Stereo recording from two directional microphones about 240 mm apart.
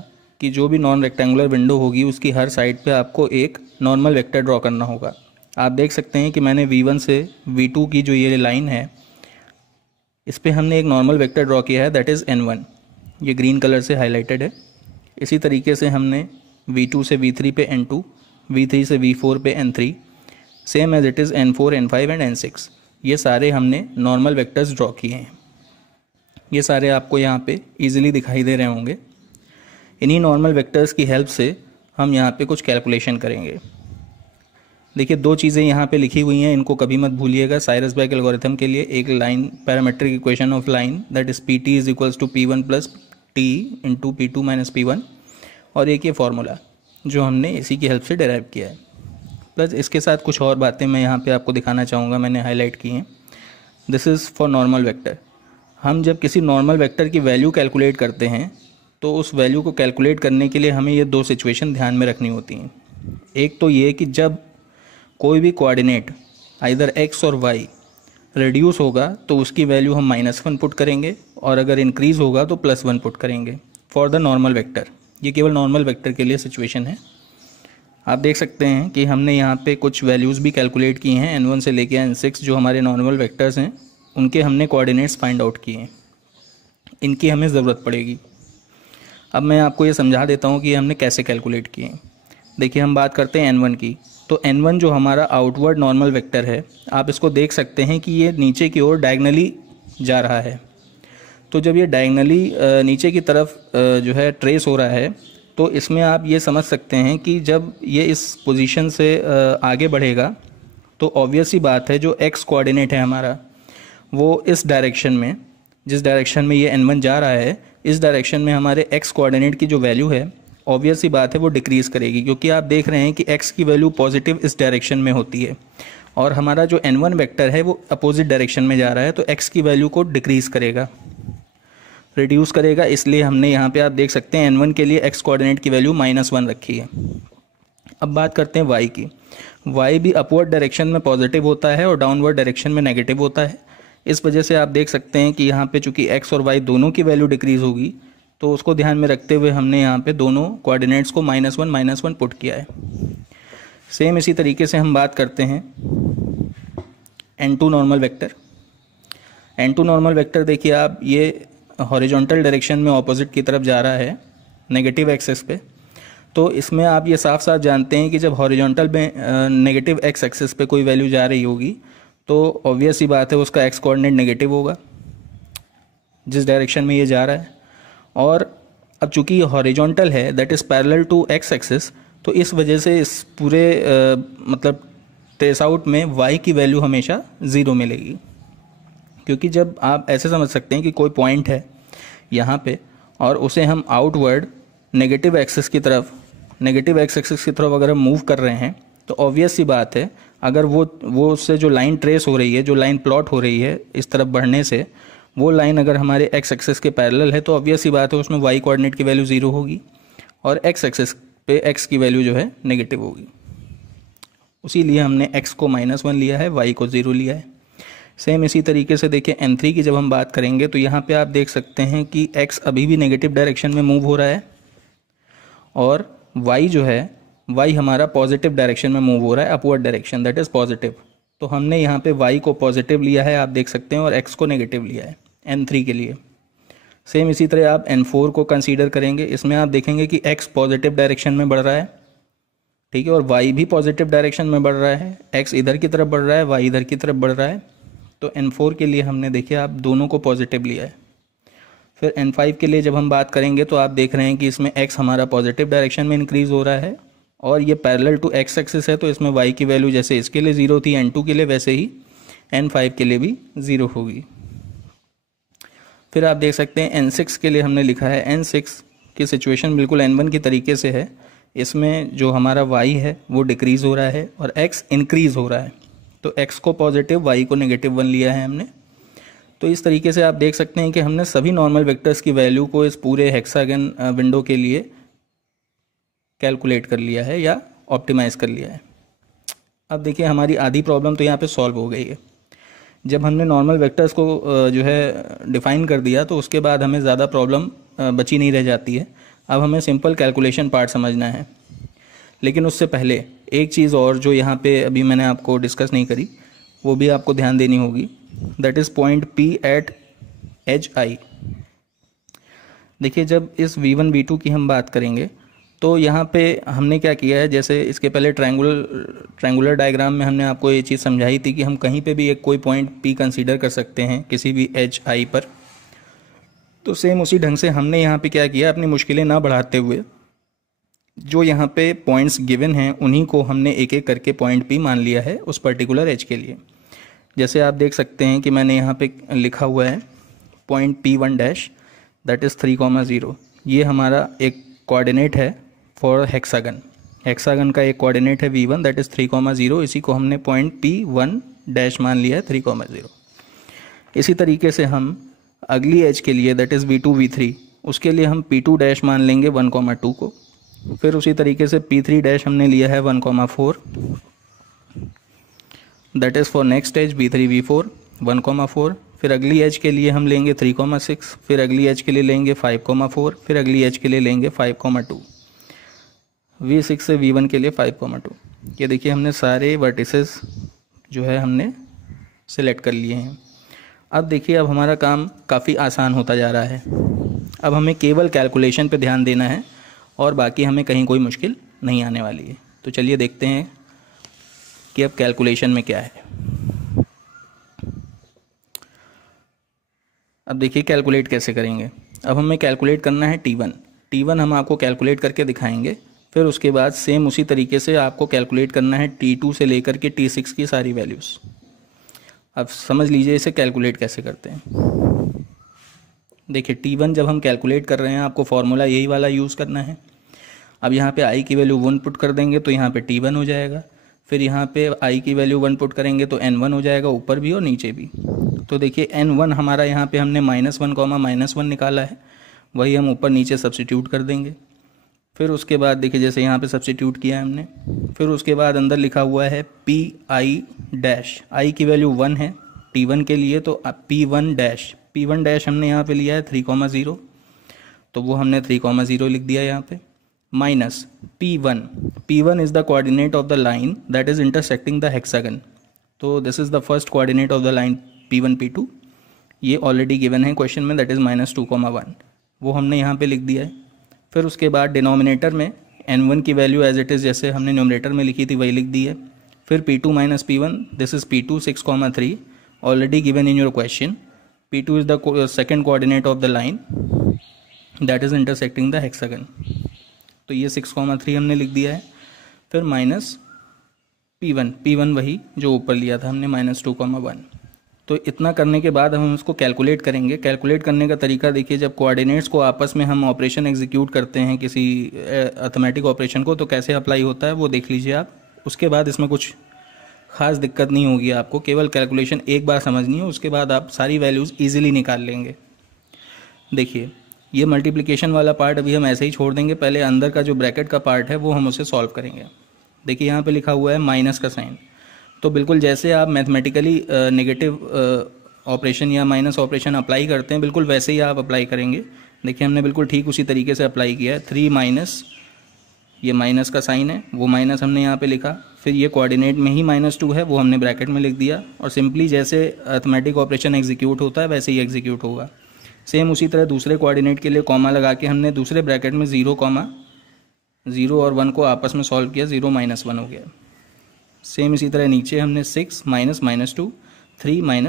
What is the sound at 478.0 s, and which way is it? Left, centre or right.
Speech, right.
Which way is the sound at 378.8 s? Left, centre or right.
Right.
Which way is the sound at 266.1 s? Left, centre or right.
Right.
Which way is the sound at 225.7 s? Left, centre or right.
Right.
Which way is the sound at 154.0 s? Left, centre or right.
Right.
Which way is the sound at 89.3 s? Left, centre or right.
Right.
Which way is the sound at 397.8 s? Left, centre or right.
Right.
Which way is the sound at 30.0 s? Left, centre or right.
Right.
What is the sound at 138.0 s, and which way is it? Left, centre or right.
Speech, right.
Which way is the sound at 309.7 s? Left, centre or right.
Right.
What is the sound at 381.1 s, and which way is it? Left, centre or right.
Speech, right.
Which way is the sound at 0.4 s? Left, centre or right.
Right.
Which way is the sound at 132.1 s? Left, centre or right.
Right.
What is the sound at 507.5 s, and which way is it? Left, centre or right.
A man's voice, right.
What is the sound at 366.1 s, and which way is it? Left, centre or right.
Speech, right.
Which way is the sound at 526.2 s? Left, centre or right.
Right.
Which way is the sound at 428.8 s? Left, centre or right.
Right.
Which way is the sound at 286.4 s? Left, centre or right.
Right.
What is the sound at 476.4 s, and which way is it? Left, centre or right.
Speech, right.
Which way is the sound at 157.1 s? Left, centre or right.
Right.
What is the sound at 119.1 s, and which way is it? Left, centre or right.
Speech, right.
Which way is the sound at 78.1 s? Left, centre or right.
Right.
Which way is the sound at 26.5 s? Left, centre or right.
Right.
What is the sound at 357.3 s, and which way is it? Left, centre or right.
Speech, right.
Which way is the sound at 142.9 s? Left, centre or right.
Right.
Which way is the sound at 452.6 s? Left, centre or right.
Right.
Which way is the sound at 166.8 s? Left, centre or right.
Right.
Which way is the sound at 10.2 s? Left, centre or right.
Right.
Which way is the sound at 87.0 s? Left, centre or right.
Right.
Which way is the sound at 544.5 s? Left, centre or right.
Right.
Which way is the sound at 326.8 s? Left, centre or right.
Right.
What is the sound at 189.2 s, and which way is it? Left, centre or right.
A man's voice, right.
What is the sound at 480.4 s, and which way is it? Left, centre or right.
Speech, right.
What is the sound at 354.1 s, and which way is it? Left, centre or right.
Speech, right.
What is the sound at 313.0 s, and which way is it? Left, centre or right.
Speech, right.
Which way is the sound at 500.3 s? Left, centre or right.
Right.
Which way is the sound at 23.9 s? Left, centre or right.
Right.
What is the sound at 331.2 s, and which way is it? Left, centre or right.
Speech, right.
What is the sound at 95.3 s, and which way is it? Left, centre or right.
Speech, right.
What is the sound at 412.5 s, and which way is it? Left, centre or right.
Speech, right.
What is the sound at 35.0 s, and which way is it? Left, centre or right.
Speech, right.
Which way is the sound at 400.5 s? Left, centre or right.
Right.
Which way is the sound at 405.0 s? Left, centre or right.
Right.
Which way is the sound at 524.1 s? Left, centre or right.
Right.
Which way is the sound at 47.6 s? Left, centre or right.
Right.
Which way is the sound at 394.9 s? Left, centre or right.
Right.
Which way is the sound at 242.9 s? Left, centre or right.
Right.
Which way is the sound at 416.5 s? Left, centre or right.
Right.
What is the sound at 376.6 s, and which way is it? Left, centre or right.
Speech, right.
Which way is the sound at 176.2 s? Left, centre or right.
Right.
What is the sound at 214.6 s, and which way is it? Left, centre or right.
Speech, right.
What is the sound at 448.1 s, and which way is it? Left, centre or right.
A man's voice, right.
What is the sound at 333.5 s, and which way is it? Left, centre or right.
Speech, right.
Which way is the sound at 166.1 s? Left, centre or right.
Right.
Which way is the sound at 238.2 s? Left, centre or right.
Right.